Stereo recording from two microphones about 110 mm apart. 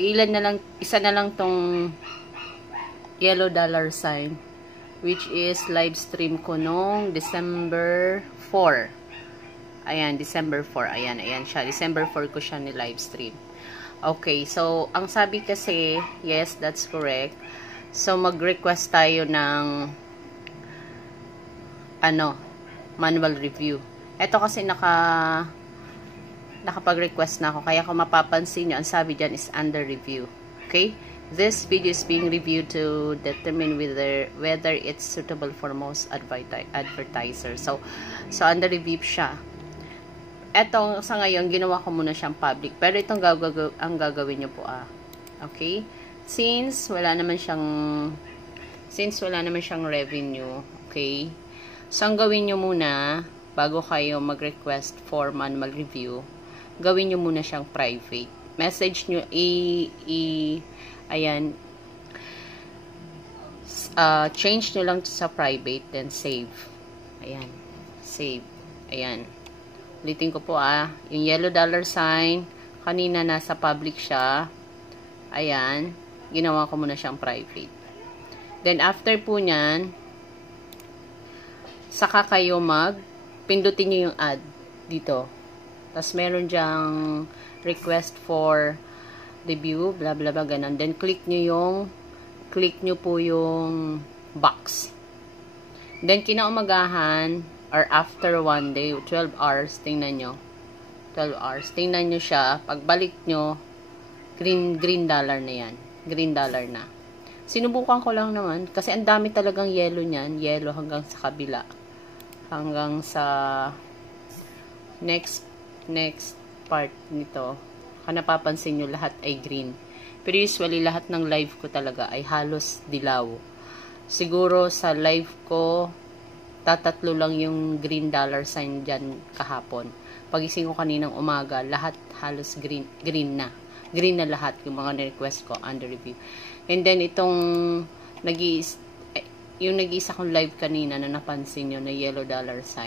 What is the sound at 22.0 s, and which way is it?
Speech, 20° left (ahead or behind).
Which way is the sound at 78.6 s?
50° left (ahead or behind).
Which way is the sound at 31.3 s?
25° left (ahead or behind).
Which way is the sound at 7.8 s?
15° left (ahead or behind).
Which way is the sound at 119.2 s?
15° left (ahead or behind).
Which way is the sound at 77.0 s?
30° left (ahead or behind).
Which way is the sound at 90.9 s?
15° left (ahead or behind).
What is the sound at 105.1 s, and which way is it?
A woman's voice, 50° left (ahead or behind).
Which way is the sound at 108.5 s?
55° left (ahead or behind).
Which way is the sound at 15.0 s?
20° left (ahead or behind).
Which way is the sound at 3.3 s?
35° left (ahead or behind).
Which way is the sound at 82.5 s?
15° left (ahead or behind).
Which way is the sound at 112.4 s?
25° left (ahead or behind).